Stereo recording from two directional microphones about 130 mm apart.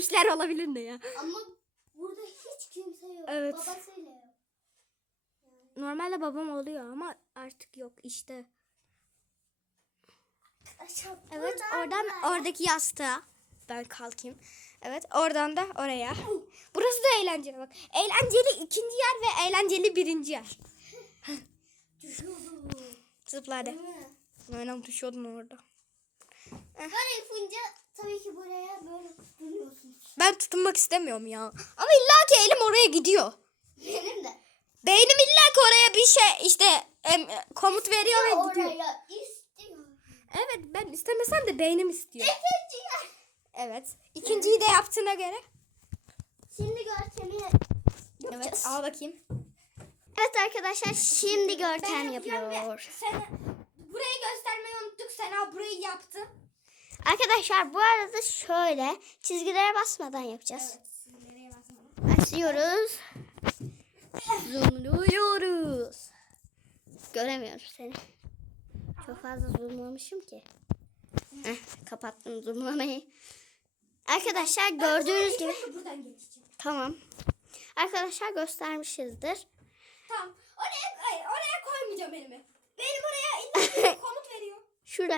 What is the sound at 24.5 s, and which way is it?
Speech, centre (ahead or behind).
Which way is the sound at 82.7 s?
60° right (ahead or behind).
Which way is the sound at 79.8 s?
5° right (ahead or behind).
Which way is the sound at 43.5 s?
20° right (ahead or behind).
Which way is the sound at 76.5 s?
15° right (ahead or behind).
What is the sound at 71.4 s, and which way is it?
A woman's voice, centre (ahead or behind).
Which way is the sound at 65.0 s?
20° right (ahead or behind).